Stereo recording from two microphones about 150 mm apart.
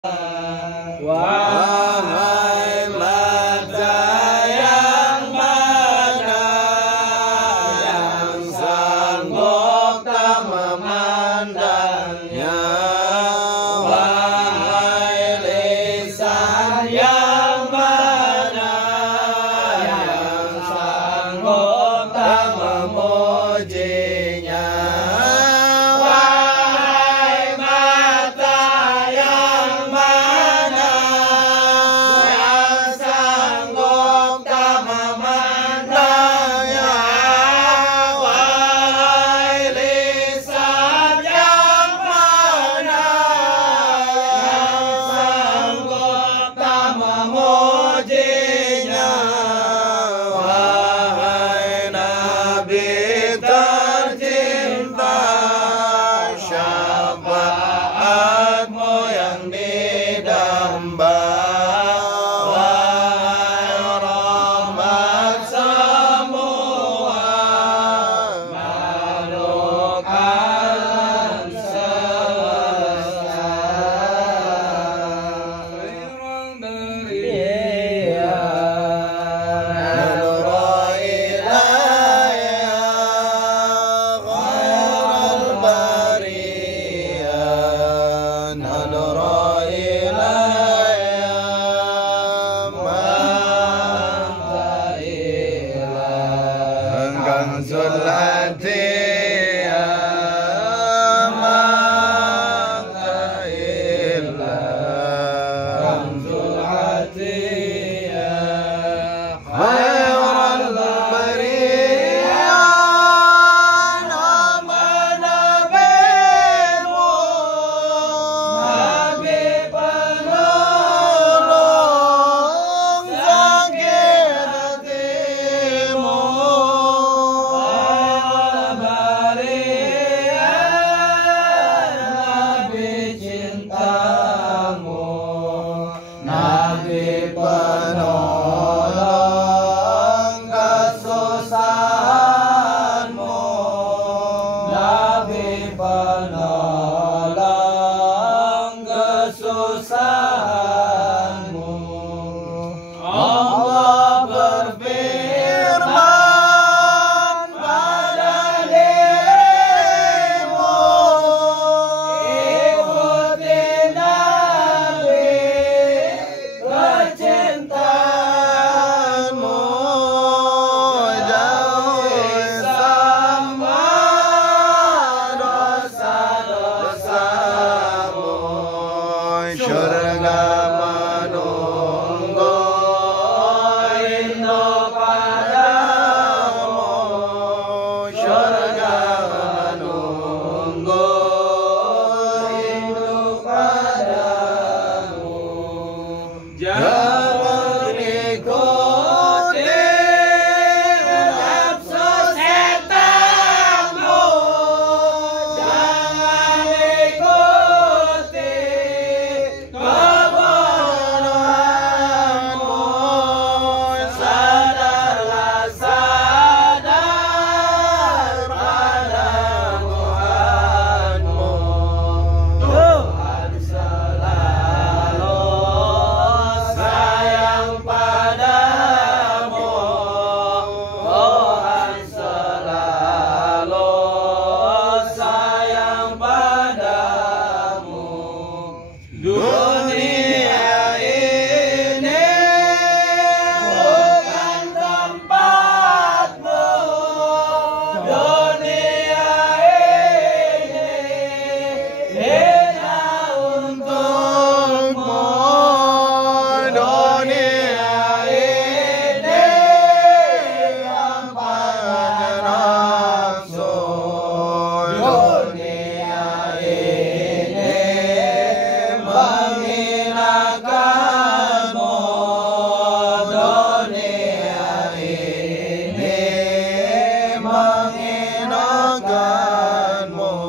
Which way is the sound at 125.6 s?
35° left (ahead or behind).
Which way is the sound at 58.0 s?
20° right (ahead or behind).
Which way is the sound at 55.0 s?
15° right (ahead or behind).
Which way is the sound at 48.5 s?
20° right (ahead or behind).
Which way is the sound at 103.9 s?
15° left (ahead or behind).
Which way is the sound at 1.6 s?
35° right (ahead or behind).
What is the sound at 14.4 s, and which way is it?
Chant, 35° right (ahead or behind).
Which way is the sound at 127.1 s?
20° left (ahead or behind).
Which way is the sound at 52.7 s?
20° right (ahead or behind).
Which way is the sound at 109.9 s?
5° left (ahead or behind).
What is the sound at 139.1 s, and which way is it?
Mantra, 30° left (ahead or behind).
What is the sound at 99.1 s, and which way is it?
Chant, 5° left (ahead or behind).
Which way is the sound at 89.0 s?
45° right (ahead or behind).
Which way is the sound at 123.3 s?
45° left (ahead or behind).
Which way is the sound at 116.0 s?
10° left (ahead or behind).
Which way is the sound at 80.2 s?
50° right (ahead or behind).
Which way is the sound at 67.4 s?
30° right (ahead or behind).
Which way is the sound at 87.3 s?
45° right (ahead or behind).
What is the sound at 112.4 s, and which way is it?
Music, 10° left (ahead or behind).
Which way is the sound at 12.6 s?
35° right (ahead or behind).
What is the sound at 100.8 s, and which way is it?
Chant, 5° left (ahead or behind).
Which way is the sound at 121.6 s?
15° left (ahead or behind).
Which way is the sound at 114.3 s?
25° left (ahead or behind).